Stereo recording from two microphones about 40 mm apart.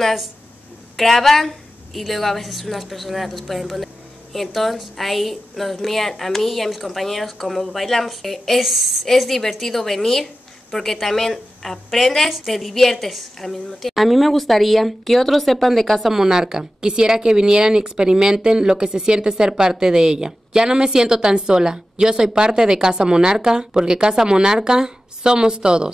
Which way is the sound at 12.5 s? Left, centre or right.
Centre.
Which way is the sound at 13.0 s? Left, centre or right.
Centre.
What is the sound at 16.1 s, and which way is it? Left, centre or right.
A woman's voice, centre.